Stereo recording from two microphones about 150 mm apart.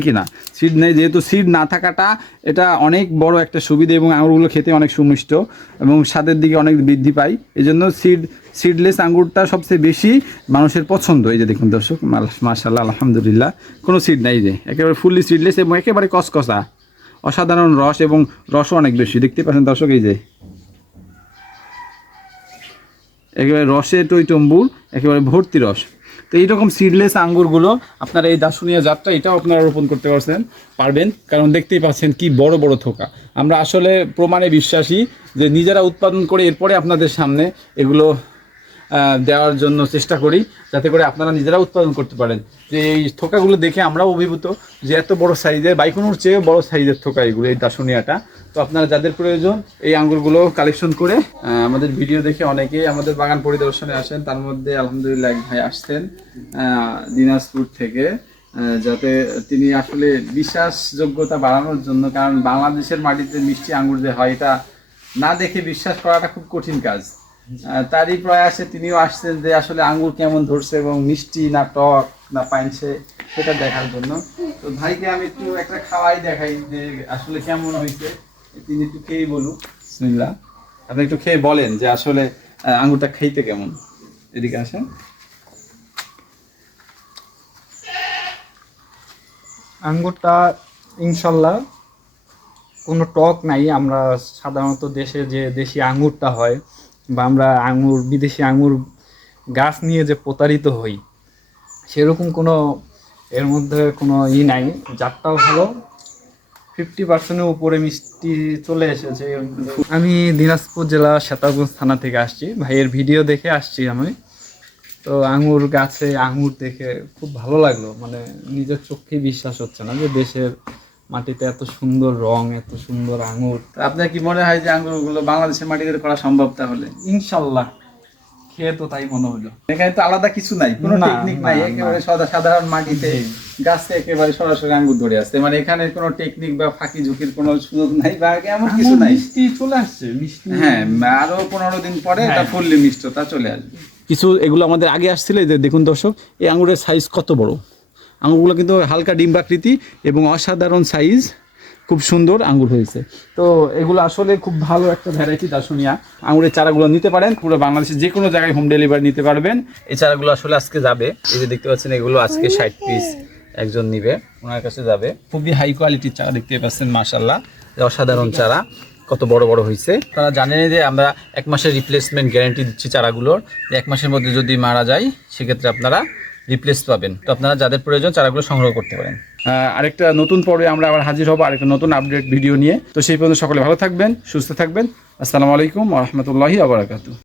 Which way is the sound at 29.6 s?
75° right (ahead or behind).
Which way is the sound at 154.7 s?
10° left (ahead or behind).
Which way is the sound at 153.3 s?
30° left (ahead or behind).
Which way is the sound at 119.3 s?
35° right (ahead or behind).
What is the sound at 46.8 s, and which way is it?
Speech, 15° left (ahead or behind).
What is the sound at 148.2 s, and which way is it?
Speech, 50° left (ahead or behind).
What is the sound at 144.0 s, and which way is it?
Speech, 45° left (ahead or behind).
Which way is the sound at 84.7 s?
65° left (ahead or behind).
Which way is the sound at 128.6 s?
5° right (ahead or behind).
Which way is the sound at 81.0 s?
20° left (ahead or behind).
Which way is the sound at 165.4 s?
35° left (ahead or behind).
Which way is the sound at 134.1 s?
35° right (ahead or behind).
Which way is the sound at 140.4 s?
Centre (ahead or behind).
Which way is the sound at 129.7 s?
10° left (ahead or behind).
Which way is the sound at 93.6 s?
Centre (ahead or behind).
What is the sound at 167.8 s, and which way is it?
Speech, 15° left (ahead or behind).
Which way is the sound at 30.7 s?
60° right (ahead or behind).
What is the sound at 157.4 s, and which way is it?
Speech, 10° left (ahead or behind).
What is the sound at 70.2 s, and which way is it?
A man's voice, 25° left (ahead or behind).